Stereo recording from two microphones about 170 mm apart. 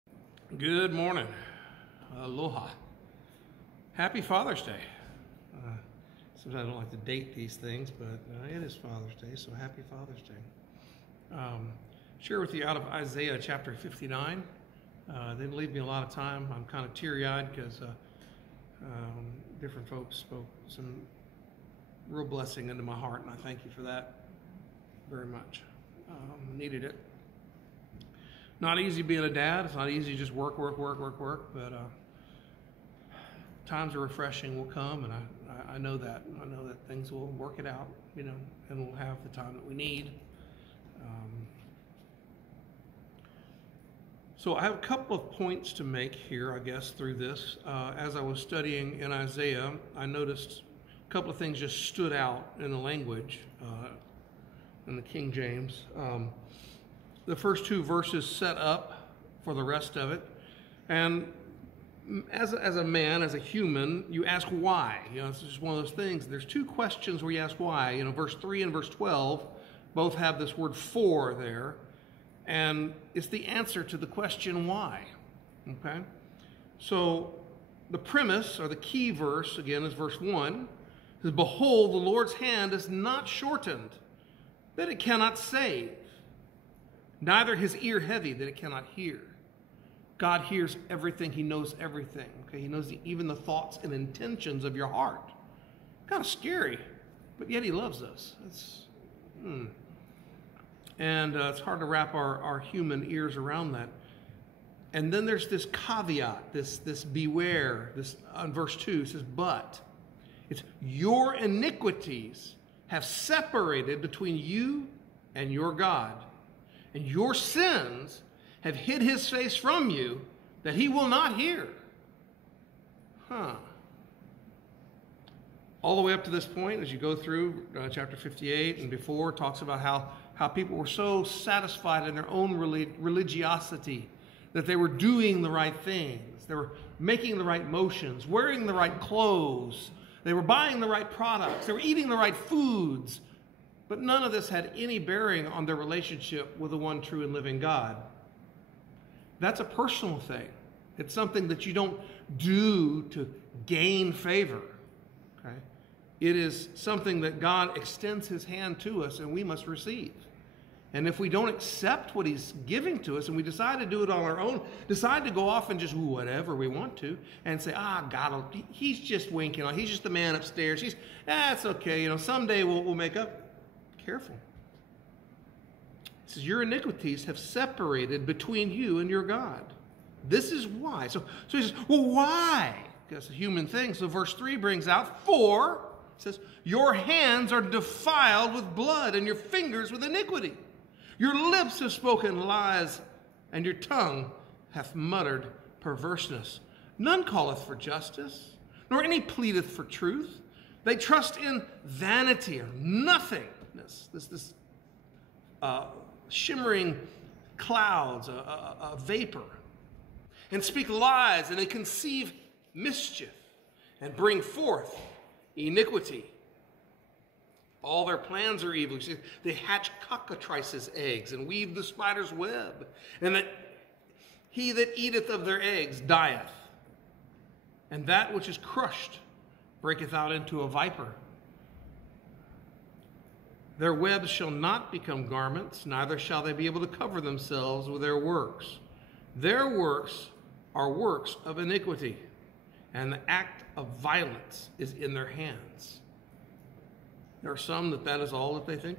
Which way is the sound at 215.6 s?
Centre (ahead or behind).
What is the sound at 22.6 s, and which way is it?
A man's voice, centre (ahead or behind).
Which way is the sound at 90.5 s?
5° right (ahead or behind).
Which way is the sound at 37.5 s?
5° right (ahead or behind).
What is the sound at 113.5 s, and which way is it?
Speech, centre (ahead or behind).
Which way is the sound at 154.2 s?
Centre (ahead or behind).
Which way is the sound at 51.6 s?
Centre (ahead or behind).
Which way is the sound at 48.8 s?
Centre (ahead or behind).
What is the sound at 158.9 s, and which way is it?
Speech, 10° right (ahead or behind).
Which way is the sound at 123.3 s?
15° right (ahead or behind).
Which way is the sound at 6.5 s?
5° left (ahead or behind).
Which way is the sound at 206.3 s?
Centre (ahead or behind).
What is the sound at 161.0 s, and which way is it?
Speech, centre (ahead or behind).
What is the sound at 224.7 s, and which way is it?
A man's voice, 5° left (ahead or behind).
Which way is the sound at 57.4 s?
Centre (ahead or behind).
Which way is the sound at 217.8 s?
Centre (ahead or behind).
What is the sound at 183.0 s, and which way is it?
Speech, centre (ahead or behind).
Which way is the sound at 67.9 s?
Centre (ahead or behind).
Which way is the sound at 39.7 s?
35° left (ahead or behind).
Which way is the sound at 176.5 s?
Centre (ahead or behind).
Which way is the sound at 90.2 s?
5° right (ahead or behind).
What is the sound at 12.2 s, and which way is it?
Speech, centre (ahead or behind).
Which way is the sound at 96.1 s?
Centre (ahead or behind).